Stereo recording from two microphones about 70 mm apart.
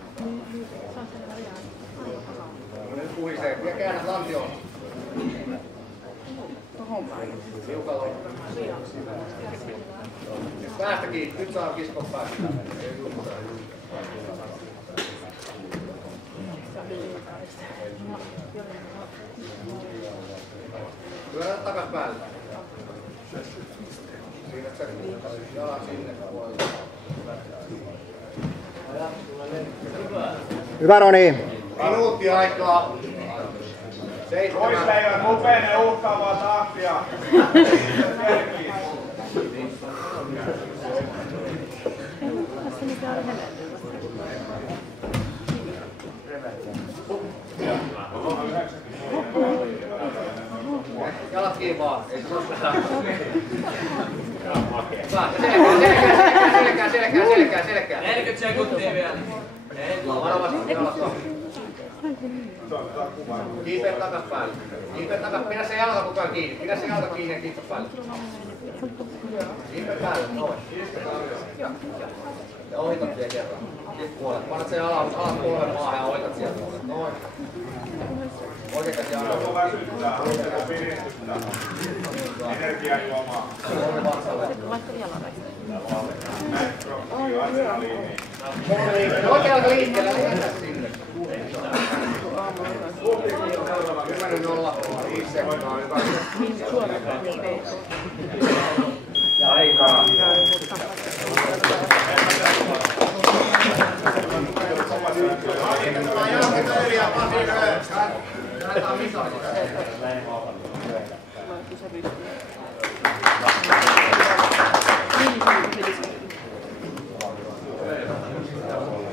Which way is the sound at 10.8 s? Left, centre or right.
Centre.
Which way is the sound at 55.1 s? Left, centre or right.
Centre.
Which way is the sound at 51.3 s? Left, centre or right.
Centre.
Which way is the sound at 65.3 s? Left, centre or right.
Centre.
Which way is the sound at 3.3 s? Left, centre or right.
Centre.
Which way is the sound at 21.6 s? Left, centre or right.
Centre.